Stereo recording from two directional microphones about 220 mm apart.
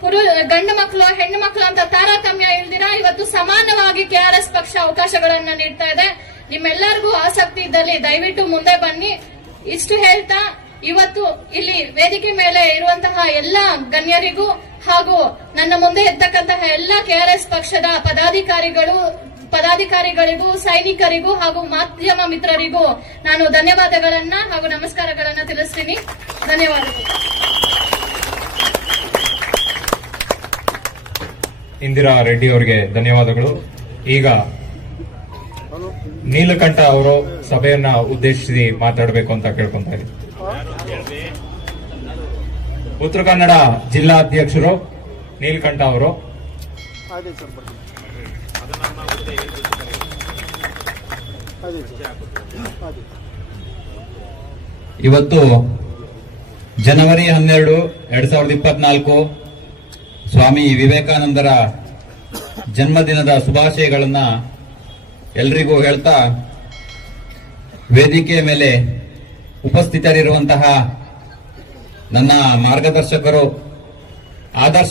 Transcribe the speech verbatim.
ಗಂಡು ಮಕ್ಕಳು ಹೆಣ್ಣು ಮಕ್ಕಳು ಅಂತ ತಾರತಮ್ಯ ಇಲ್ದಿರಾ ಇವತ್ತು ಸಮಾನವಾಗಿ ಕೆಆರ್ಎಸ್ ಪಕ್ಷ ಅವಕಾಶಗಳನ್ನ ನೀಡ್ತಾ ಇದೆ. ನಿಮ್ಮೆಲ್ಲರಿಗೂ ಆಸಕ್ತಿ ಇದ್ದಲ್ಲಿ ದಯವಿಟ್ಟು ಮುಂದೆ ಬನ್ನಿ. ಇಷ್ಟು ಹೇಳ್ತಾ ಇವತ್ತು ಇಲ್ಲಿ ವೇದಿಕೆ ಮೇಲೆ ಇರುವಂತಹ ಎಲ್ಲಾ ಗಣ್ಯರಿಗೂ ಹಾಗೂ ನನ್ನ ಮುಂದೆ ಇರ್ತಕ್ಕಂತಹ ಎಲ್ಲಾ ಕೆಆರ್ಎಸ್ ಪಕ್ಷದ ಪದಾಧಿಕಾರಿಗಳು ಪದಾಧಿಕಾರಿಗಳಿಗೂ ಸೈನಿಕರಿಗೂ ಹಾಗೂ ಮಾಧ್ಯಮ ಮಿತ್ರರಿಗೂ ನಾನು ಧನ್ಯವಾದಗಳನ್ನ ಹಾಗೂ ನಮಸ್ಕಾರಗಳನ್ನ ತಿಳಿಸ್ತೀನಿ. ಧನ್ಯವಾದಗಳು. ಇಂದಿರಾ ರೆಡ್ಡಿ ಅವರಿಗೆ ಧನ್ಯವಾದಗಳು. ಈಗ ನೀಲಕಂಠ ಅವರು ಸಭೆಯನ್ನ ಉದ್ದೇಶಿಸಿ ಮಾತಾಡಬೇಕು ಅಂತ ಕೇಳ್ಕೊಂತ ಇದ್ದೀನಿ. ಉತ್ತರ ಕನ್ನಡ ಜಿಲ್ಲಾ ಅಧ್ಯಕ್ಷರು ನೀಲಕಂಠ ಅವರು. ಇವತ್ತು ಜನವರಿ ಹನ್ನೆರಡು ಎರಡ್ ಸಾವಿರದ ಇಪ್ಪತ್ನಾಲ್ಕು ಸ್ವಾಮಿ ವಿವೇಕಾನಂದರ ಜನ್ಮದಿನದ ಶುಭಾಶಯಗಳನ್ನ ಎಲ್ರಿಗೂ ಹೇಳ್ತಾ, ವೇದಿಕೆಯ ಮೇಲೆ ಉಪಸ್ಥಿತರಿರುವಂತಹ ನನ್ನ ಮಾರ್ಗದರ್ಶಕರು, ಆದರ್ಶ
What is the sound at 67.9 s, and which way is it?
A man's voice, 50° left (ahead or behind).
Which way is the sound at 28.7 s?
5° left (ahead or behind).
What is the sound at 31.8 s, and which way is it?
A woman's voice, 50° left (ahead or behind).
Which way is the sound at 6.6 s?
50° left (ahead or behind).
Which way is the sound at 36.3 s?
50° left (ahead or behind).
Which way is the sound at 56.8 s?
50° left (ahead or behind).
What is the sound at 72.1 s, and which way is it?
A man's voice, 50° left (ahead or behind).